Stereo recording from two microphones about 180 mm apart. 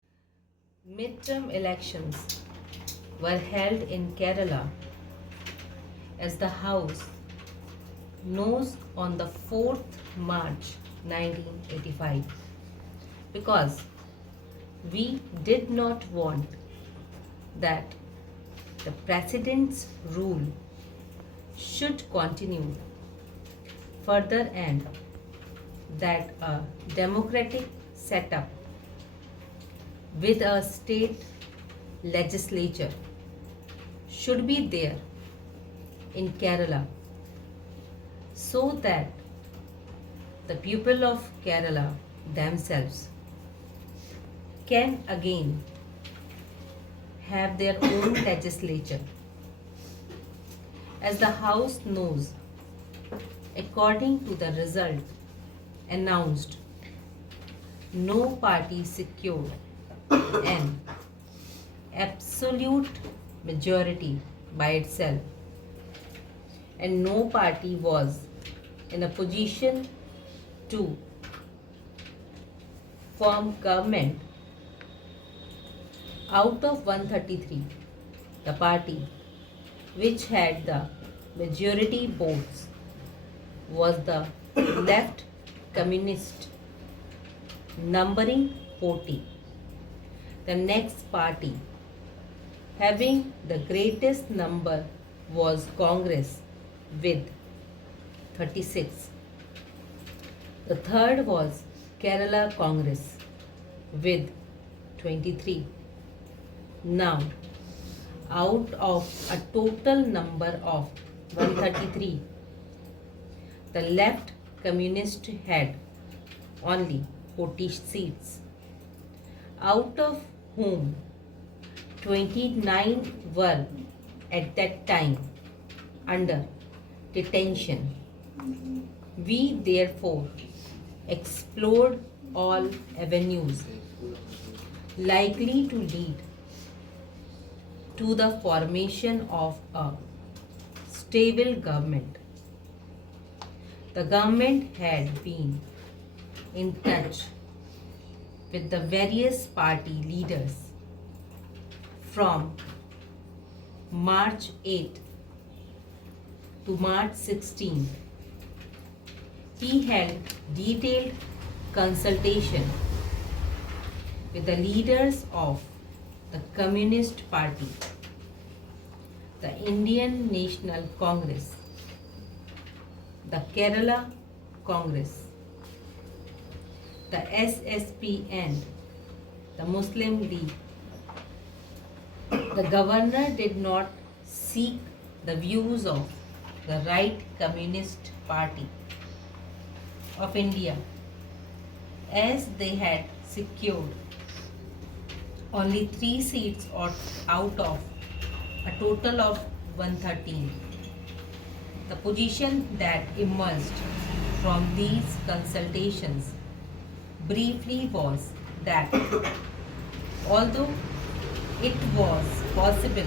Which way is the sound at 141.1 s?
65° left (ahead or behind).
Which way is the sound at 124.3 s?
65° left (ahead or behind).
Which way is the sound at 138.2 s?
65° left (ahead or behind).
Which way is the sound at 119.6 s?
65° left (ahead or behind).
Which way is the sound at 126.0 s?
70° left (ahead or behind).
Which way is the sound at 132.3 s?
65° left (ahead or behind).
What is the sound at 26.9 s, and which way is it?
A woman's voice, 60° left (ahead or behind).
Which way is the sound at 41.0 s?
60° left (ahead or behind).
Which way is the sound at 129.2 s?
70° left (ahead or behind).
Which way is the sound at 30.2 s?
60° left (ahead or behind).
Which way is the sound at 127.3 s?
70° left (ahead or behind).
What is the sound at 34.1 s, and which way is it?
A woman's voice, 60° left (ahead or behind).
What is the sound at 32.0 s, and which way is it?
A woman's voice, 60° left (ahead or behind).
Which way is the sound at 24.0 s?
60° left (ahead or behind).